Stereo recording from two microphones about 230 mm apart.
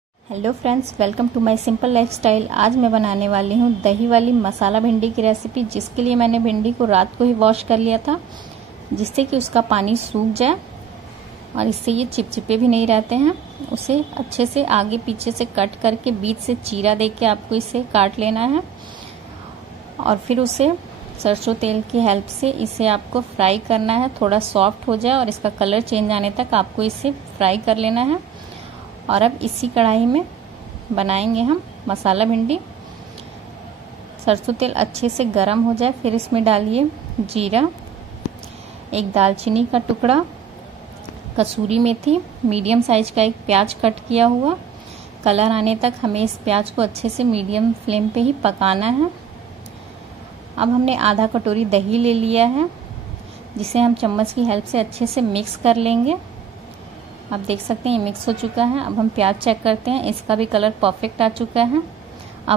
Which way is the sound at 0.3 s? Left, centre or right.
Right.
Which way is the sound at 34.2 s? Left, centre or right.
Right.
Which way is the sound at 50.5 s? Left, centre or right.
Right.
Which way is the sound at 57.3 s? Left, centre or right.
Right.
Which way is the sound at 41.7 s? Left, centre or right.
Right.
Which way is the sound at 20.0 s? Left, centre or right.
Right.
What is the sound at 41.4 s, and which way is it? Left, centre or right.
A woman's voice, right.